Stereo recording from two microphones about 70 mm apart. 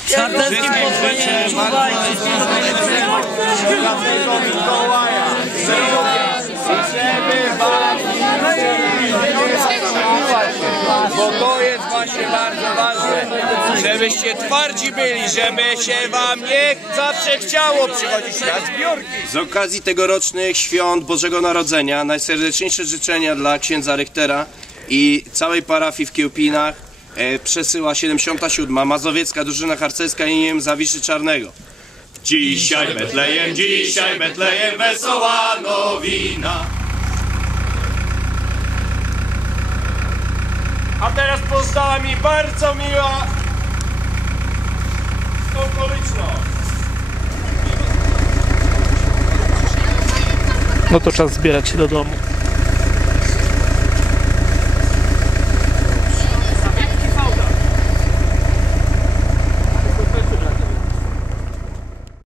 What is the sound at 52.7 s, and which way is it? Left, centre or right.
Vehicle, left.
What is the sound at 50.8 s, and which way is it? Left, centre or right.
Speech, centre.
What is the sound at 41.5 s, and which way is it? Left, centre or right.
Speech, centre.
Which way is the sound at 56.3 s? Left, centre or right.
Left.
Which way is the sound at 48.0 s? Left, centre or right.
Left.